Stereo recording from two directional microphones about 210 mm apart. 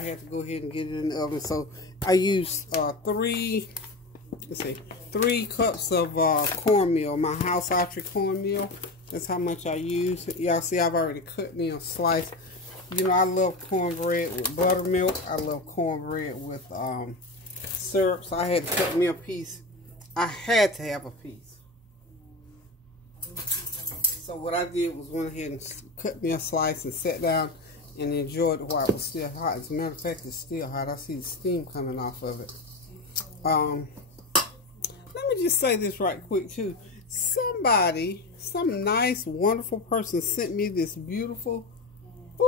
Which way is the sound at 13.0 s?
35° left (ahead or behind).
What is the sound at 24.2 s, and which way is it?
A man's voice, 30° left (ahead or behind).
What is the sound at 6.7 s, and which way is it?
Speech, 30° left (ahead or behind).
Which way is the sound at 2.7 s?
45° left (ahead or behind).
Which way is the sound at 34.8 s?
50° left (ahead or behind).